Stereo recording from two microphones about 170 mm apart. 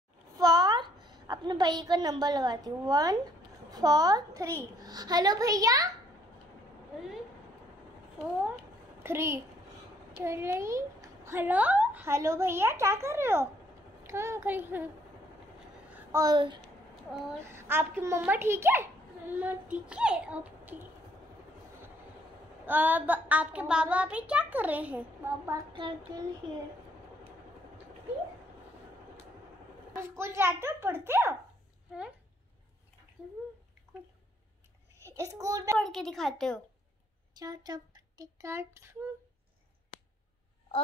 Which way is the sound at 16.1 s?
20° right (ahead or behind).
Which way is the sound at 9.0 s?
15° right (ahead or behind).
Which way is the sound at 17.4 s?
15° right (ahead or behind).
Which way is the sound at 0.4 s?
20° right (ahead or behind).